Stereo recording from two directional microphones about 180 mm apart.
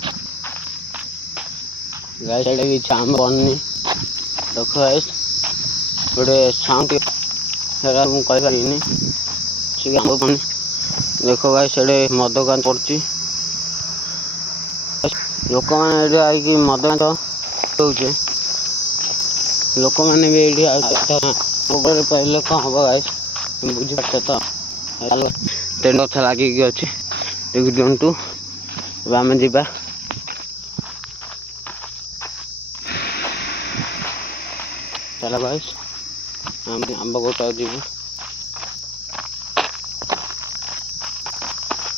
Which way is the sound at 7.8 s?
35° left (ahead or behind).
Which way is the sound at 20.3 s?
35° left (ahead or behind).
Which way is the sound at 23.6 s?
30° left (ahead or behind).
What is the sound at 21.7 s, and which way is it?
Cricket, 25° left (ahead or behind).